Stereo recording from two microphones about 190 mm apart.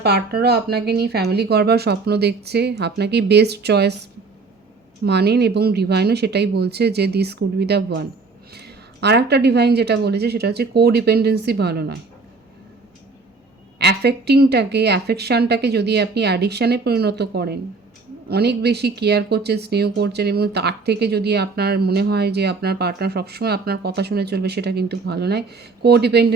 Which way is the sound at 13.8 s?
60° right (ahead or behind).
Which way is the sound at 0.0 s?
60° right (ahead or behind).